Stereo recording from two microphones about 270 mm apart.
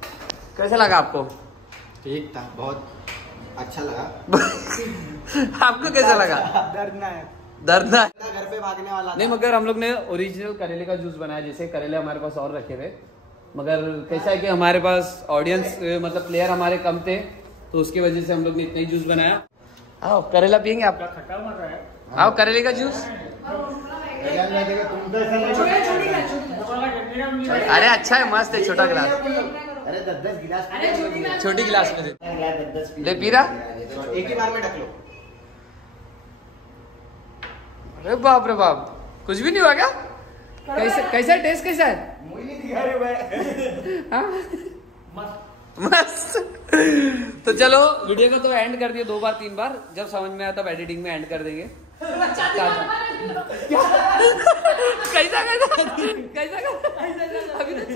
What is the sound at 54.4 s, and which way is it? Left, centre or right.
Speech, centre.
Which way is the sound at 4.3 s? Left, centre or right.
Centre.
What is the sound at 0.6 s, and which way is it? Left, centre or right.
Speech, centre.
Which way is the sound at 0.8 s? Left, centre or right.
Centre.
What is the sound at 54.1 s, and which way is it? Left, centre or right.
Speech, centre.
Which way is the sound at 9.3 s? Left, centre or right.
Centre.